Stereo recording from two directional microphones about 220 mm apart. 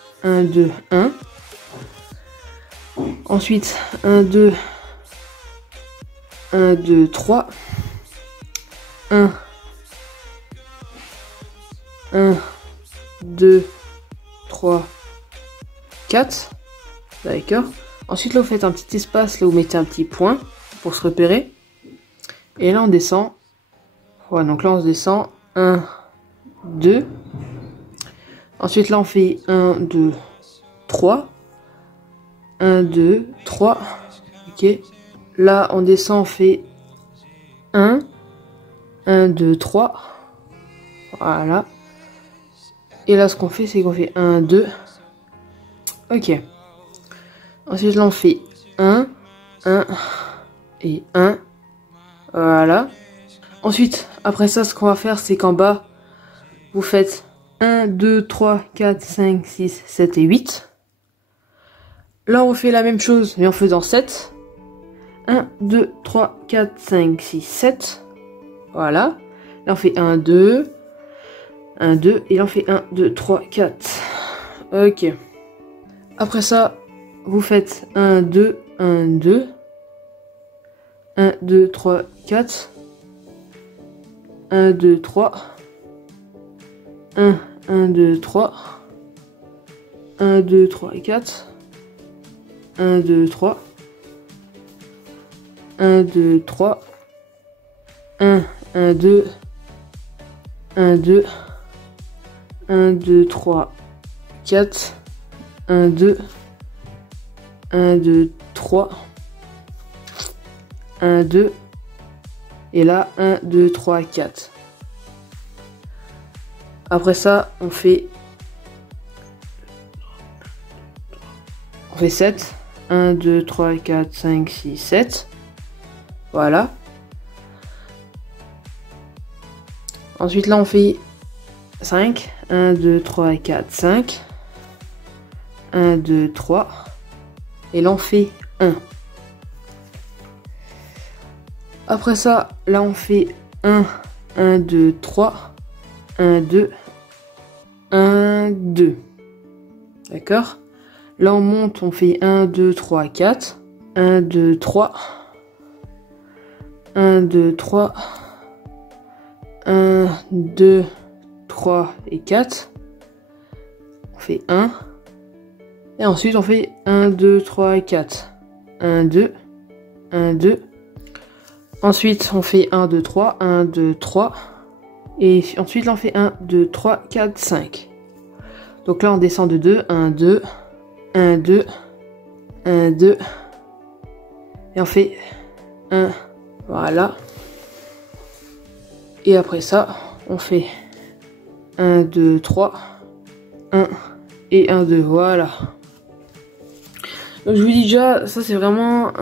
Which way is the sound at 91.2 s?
20° right (ahead or behind).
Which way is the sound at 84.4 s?
35° right (ahead or behind).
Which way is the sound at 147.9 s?
25° right (ahead or behind).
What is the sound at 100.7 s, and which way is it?
Speech, 40° right (ahead or behind).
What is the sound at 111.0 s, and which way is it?
Speech, 35° right (ahead or behind).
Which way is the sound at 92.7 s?
35° right (ahead or behind).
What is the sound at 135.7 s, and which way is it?
Speech, 30° right (ahead or behind).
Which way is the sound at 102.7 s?
40° right (ahead or behind).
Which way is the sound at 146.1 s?
35° right (ahead or behind).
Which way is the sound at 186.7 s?
15° right (ahead or behind).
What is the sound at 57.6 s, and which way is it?
Speech, 35° right (ahead or behind).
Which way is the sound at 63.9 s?
20° right (ahead or behind).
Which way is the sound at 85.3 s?
20° right (ahead or behind).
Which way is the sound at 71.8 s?
35° right (ahead or behind).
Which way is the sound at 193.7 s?
30° right (ahead or behind).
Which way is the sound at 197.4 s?
30° right (ahead or behind).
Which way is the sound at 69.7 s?
35° right (ahead or behind).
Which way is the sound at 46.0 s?
30° right (ahead or behind).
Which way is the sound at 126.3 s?
15° right (ahead or behind).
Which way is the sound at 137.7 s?
20° right (ahead or behind).